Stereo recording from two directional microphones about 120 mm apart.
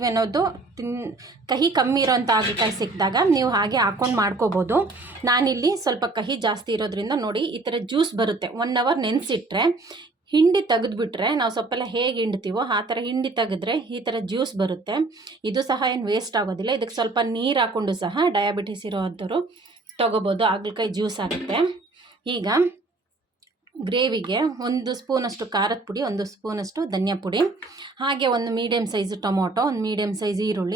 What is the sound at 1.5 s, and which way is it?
A woman's voice, 35° right (ahead or behind).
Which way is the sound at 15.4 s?
35° right (ahead or behind).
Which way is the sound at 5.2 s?
30° right (ahead or behind).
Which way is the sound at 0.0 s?
30° right (ahead or behind).